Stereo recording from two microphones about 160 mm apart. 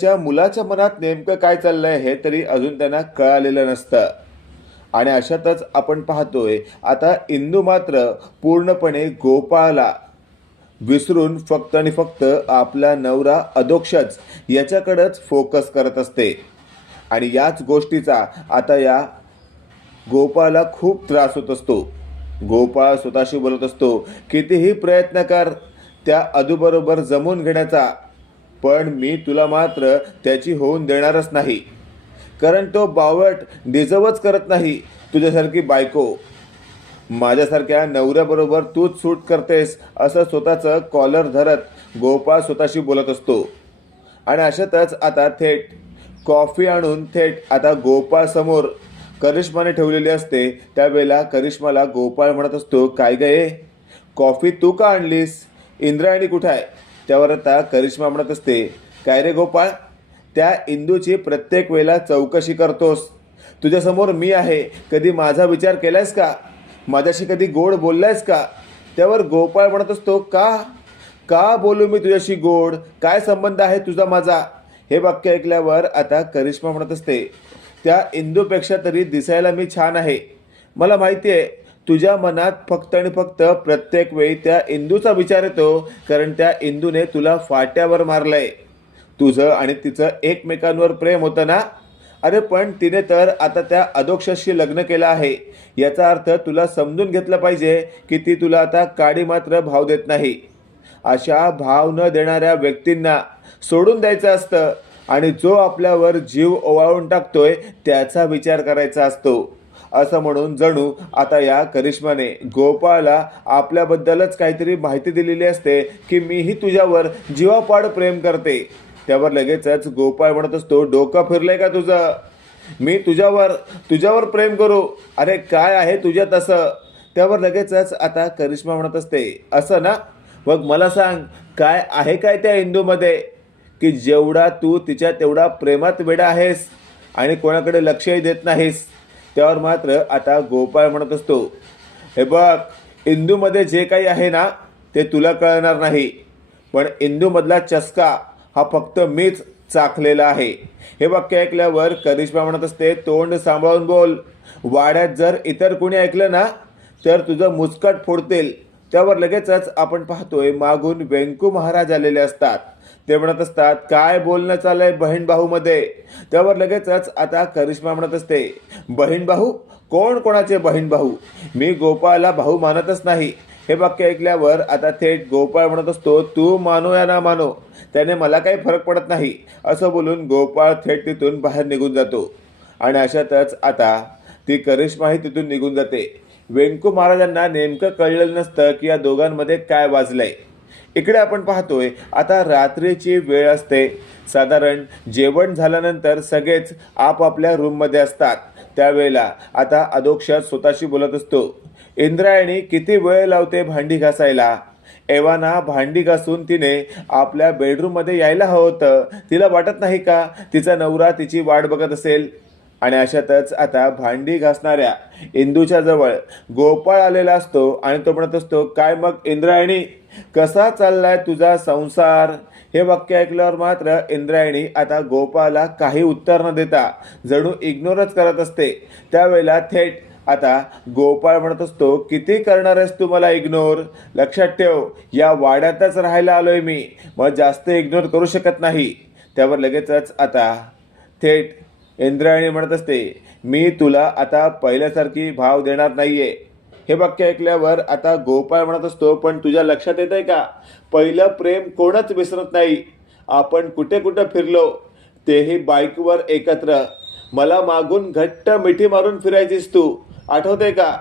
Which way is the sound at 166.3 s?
15° left (ahead or behind).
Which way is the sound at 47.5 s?
20° left (ahead or behind).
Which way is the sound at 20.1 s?
15° left (ahead or behind).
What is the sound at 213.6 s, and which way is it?
Speech, 20° left (ahead or behind).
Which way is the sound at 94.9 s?
20° left (ahead or behind).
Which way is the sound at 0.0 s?
20° left (ahead or behind).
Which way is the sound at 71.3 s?
20° left (ahead or behind).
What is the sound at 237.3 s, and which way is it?
Speech, 20° left (ahead or behind).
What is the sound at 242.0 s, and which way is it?
A man's voice, 20° left (ahead or behind).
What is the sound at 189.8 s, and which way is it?
A man's voice, 20° left (ahead or behind).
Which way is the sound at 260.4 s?
30° left (ahead or behind).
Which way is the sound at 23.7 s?
15° left (ahead or behind).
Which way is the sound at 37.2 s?
20° left (ahead or behind).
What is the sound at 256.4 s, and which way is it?
A man's voice, 35° left (ahead or behind).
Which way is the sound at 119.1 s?
15° left (ahead or behind).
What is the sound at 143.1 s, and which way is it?
A man's voice, 15° left (ahead or behind).